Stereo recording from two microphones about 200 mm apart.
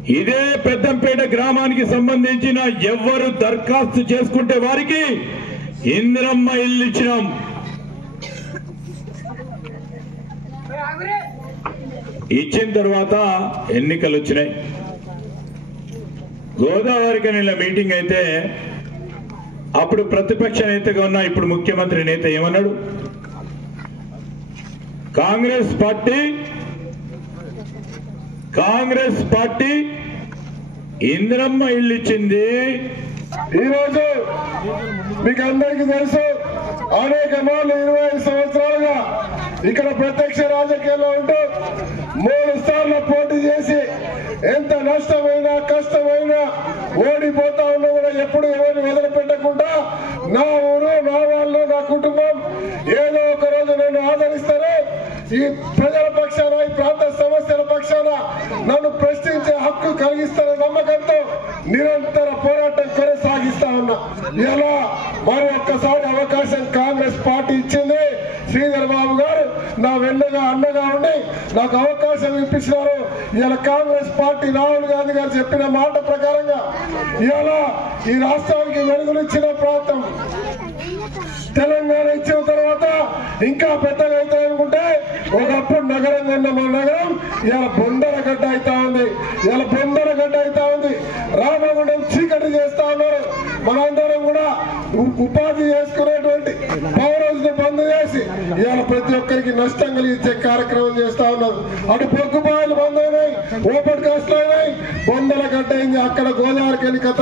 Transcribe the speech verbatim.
ఇదే పెద్దంపేట గ్రామానికి సంబంధించిన ఎవరు దరఖాస్తు చేసుకుంటే వారికి ఇందిరమ్మ ఇల్లు ఇచ్చినాం. ఇచ్చిన తర్వాత ఎన్నికలు వచ్చినాయి. గోదావరికి నిన్న మీటింగ్ అయితే అప్పుడు ప్రతిపక్ష నేతగా ఉన్న ఇప్పుడు ముఖ్యమంత్రి నేత ఏమన్నాడు, కాంగ్రెస్ పార్టీ కాంగ్రెస్ పార్టీ ఇందిరమ్మ ఇల్లు ఇచ్చింది. ఈరోజు మీకు అందరికీ తెలుసు, అనేక మార్లు ఇరవై ఐదు సంవత్సరాలుగా ఇక్కడ ప్రత్యక్ష రాజకీయాల్లో ఉంటూ మూడు సార్లు పోటీ చేసి ఎంత నష్టమైనా కష్టమైనా ఓడిపోతా ఉన్నా కూడా ఎప్పుడు ఎవరిని వదిలిపెట్టకుండా నా ఊరు నా వాళ్ళు నా కుటుంబం ఏదో ఒక రోజు నన్ను ఆదరిస్తారు, ఈ ప్రజల పక్షాన ఈ ప్రాంత సమస్యల పక్షాన నన్ను ప్రశ్నించే హక్కు కలిగిస్తారనే నమ్మకంతో నిరంతర పోరాటం కొనసాగిస్తా ఉన్నా. ఇలా మరి ఒక్కసారి అవకాశం కాంగ్రెస్ పార్టీ ఇచ్చింది. శ్రీధర్ బాబు గారు నా వెన్నగా అండగా ఉండి నాకు అవకాశం ఇప్పించినారు. ఇలా కాంగ్రెస్ పార్టీ రాహుల్ గాంధీ గారు చెప్పిన మాట ప్రకారంగా ఇలా ఈ రాష్ట్రానికి వెలుగునిచ్చిన ప్రాంతం తెలంగాణ ఇచ్చిన తర్వాత ఇంకా పెద్దగా అవుతాయి అనుకుంటే ఒకప్పుడు నగరంగా ఉన్న మా నగరం ఇలా బొందరగడ్డ అవుతా ఉంది. ఇలా బొందరగడ్డ అవుతా ఉంది. రామగుండం చీకటి చేస్తా ఉన్నారు. మనందరం కూడా ఉపాధి చేసుకునేటువంటి పౌరులను బంద్ చేసి ఇలా ప్రతి ఒక్కరికి నష్టం కలిగించే కార్యక్రమం చేస్తా ఉన్నారు. అటు పొగ్గుపాయలు బంద్ అయినాయి, ఓపెన్ కాస్ట్లు అయినాయి, బొందరగడ్డ అయింది. అక్కడ గోదావరికి వెళ్ళి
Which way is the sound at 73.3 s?
50° left (ahead or behind).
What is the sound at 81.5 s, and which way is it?
A man's voice, 45° left (ahead or behind).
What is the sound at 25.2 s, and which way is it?
A man's voice, 50° left (ahead or behind).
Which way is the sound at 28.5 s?
45° left (ahead or behind).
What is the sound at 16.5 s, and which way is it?
A man's voice, 50° left (ahead or behind).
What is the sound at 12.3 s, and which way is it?
A man's voice, 50° left (ahead or behind).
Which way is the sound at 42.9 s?
55° left (ahead or behind).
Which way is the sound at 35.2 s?
55° left (ahead or behind).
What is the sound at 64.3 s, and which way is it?
A man's voice, 55° left (ahead or behind).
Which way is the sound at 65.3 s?
60° left (ahead or behind).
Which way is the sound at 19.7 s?
50° left (ahead or behind).